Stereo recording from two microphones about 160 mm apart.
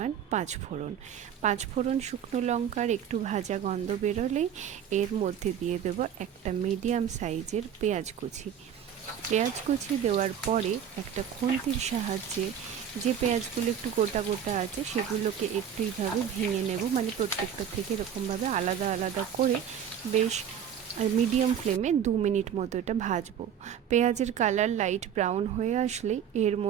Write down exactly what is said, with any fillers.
পাঁচ ফোড়ন পাঁচ ফোড়ন শুকনো লঙ্কার একটু ভাজা গন্ধ বেরোলেই এর মধ্যে দিয়ে দেব একটা মিডিয়াম সাইজের পেঁয়াজ কুচি। পেঁয়াজ কুচি দেওয়ার পরে একটা খুন্তির সাহায্যে যে পেঁয়াজগুলো একটু গোটা গোটা আছে সেগুলোকে একটু এইভাবে ভেঙে নেব, মানে প্রত্যেকটা থেকে এরকমভাবে আলাদা আলাদা করে বেশ মিডিয়াম ফ্লেমে দু মিনিট মতো এটা ভাজবো। পেঁয়াজের কালার লাইট ব্রাউন হয়ে আসলেই এর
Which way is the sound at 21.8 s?
45° right (ahead or behind).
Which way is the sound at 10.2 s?
50° right (ahead or behind).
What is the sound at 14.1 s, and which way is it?
A woman's voice, 45° right (ahead or behind).